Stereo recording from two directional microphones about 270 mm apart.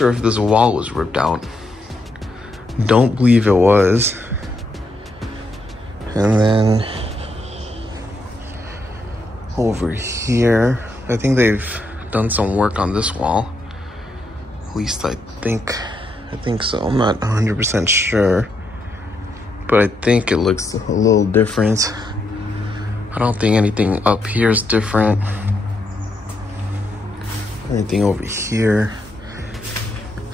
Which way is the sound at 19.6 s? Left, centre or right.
Centre.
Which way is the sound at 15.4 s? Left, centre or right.
Centre.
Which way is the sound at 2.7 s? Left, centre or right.
Centre.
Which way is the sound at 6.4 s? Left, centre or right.
Centre.